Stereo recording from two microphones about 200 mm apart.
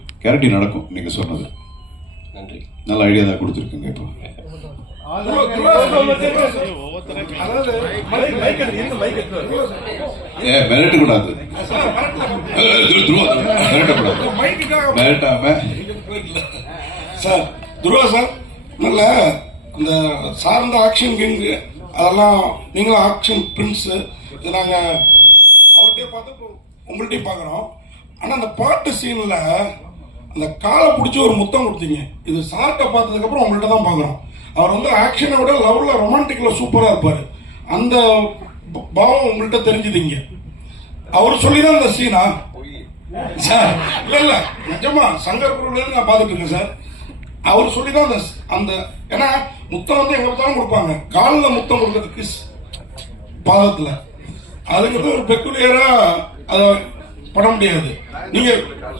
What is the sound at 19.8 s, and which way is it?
A man's voice, 70° left (ahead or behind).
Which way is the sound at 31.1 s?
70° left (ahead or behind).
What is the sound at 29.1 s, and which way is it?
A man's voice, 75° left (ahead or behind).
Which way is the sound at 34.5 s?
65° left (ahead or behind).